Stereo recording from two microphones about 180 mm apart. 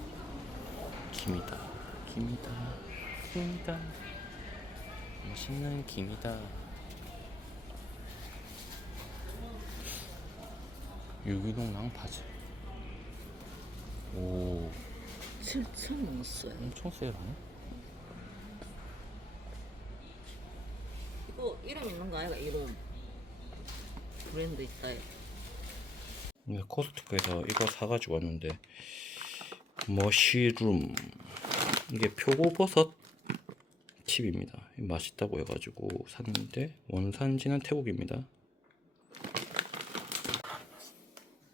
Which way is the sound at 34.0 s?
5° right (ahead or behind).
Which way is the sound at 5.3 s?
10° left (ahead or behind).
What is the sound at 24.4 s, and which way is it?
Speech, 80° right.